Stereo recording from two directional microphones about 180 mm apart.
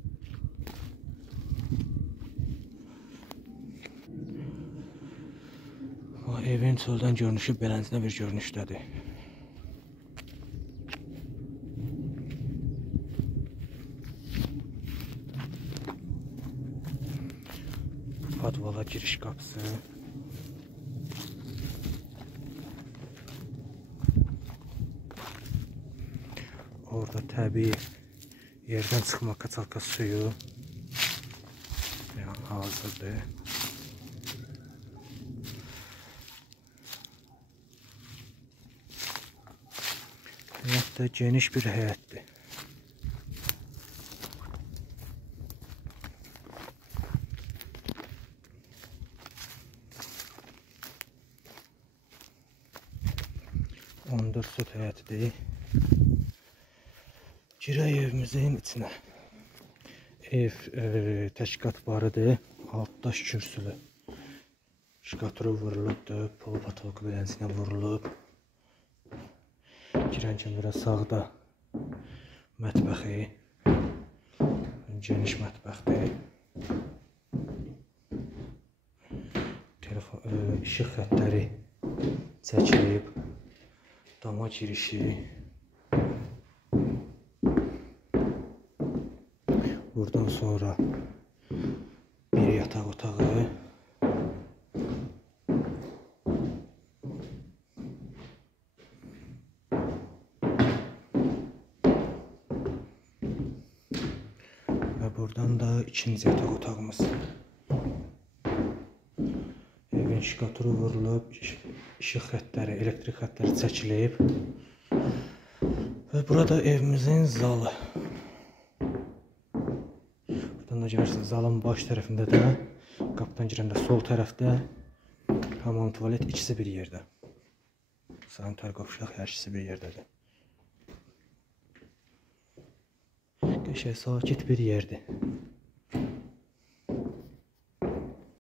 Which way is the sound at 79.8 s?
5° right (ahead or behind).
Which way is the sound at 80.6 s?
15° left (ahead or behind).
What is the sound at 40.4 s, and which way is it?
Crumpling, 5° right (ahead or behind).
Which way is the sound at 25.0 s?
Centre (ahead or behind).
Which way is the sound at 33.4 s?
5° left (ahead or behind).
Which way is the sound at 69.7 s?
Centre (ahead or behind).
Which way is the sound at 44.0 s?
Centre (ahead or behind).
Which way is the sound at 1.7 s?
5° right (ahead or behind).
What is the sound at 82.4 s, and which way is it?
Speech, 10° right (ahead or behind).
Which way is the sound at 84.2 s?
Centre (ahead or behind).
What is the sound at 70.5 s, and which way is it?
Speech, 20° left (ahead or behind).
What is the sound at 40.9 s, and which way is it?
Speech, 15° right (ahead or behind).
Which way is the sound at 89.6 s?
15° left (ahead or behind).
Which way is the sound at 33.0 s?
5° right (ahead or behind).